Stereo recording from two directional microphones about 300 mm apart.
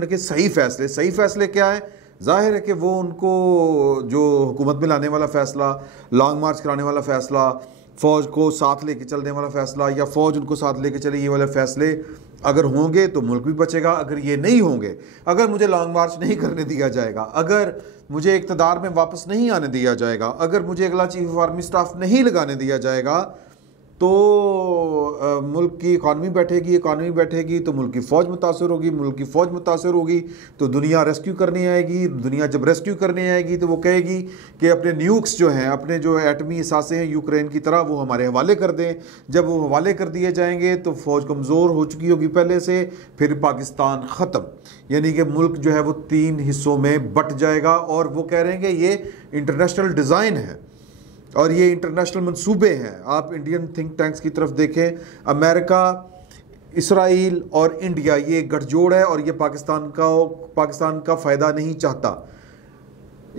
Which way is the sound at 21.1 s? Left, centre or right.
Centre.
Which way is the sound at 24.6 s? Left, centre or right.
Right.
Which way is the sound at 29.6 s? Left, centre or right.
Centre.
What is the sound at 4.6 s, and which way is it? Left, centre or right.
A man's voice, centre.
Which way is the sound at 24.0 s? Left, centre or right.
Right.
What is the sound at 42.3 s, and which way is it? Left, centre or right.
A man's voice, centre.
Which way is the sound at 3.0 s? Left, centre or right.
Right.